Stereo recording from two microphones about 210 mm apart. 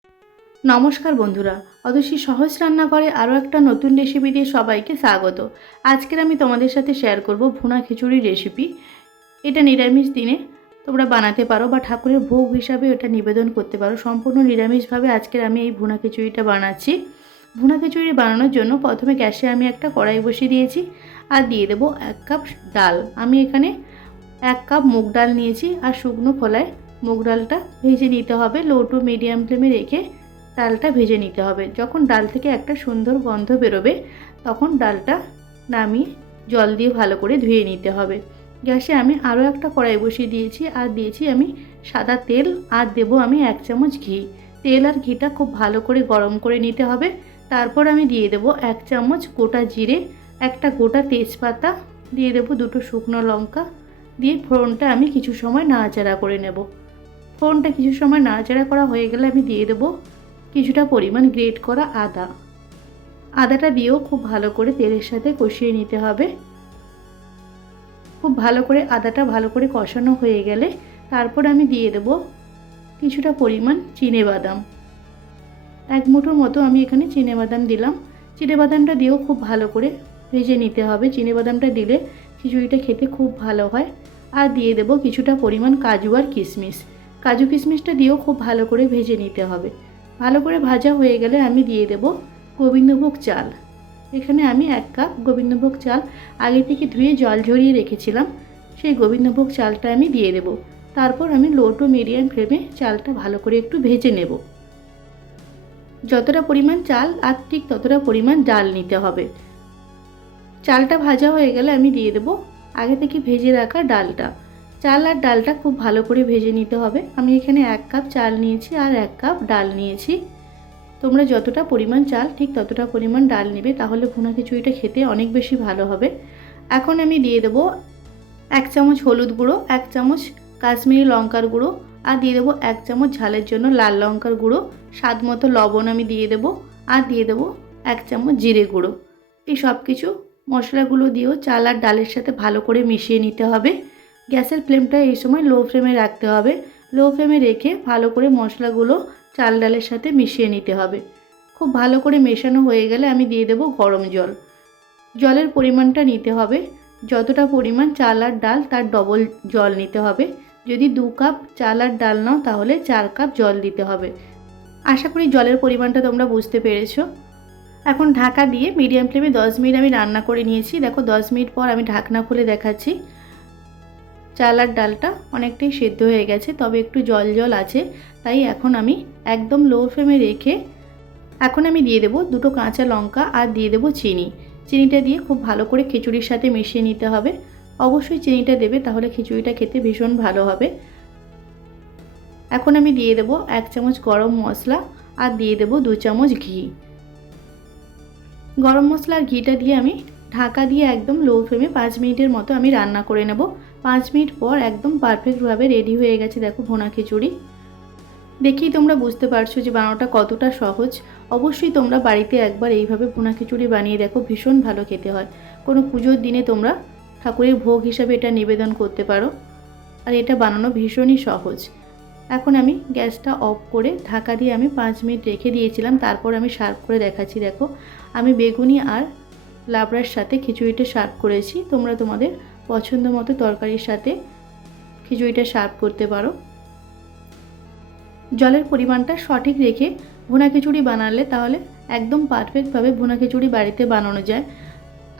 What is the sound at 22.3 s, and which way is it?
Speech, 45° right (ahead or behind).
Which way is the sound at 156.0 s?
45° right (ahead or behind).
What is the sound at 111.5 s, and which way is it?
A woman's voice, 45° right (ahead or behind).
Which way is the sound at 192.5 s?
45° right (ahead or behind).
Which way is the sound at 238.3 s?
45° right (ahead or behind).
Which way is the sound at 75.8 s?
45° right (ahead or behind).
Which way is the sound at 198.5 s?
45° right (ahead or behind).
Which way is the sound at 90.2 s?
45° right (ahead or behind).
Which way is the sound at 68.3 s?
45° right (ahead or behind).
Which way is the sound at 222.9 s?
45° right (ahead or behind).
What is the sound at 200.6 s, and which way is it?
A woman's voice, 45° right (ahead or behind).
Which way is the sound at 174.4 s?
45° right (ahead or behind).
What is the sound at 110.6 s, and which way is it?
A woman's voice, 45° right (ahead or behind).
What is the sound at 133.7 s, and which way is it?
Speech, 45° right (ahead or behind).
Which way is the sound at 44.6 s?
45° right (ahead or behind).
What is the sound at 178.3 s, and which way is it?
A woman's voice, 45° right (ahead or behind).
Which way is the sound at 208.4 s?
45° right (ahead or behind).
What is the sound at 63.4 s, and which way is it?
Speech, 45° right (ahead or behind).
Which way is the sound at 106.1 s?
45° right (ahead or behind).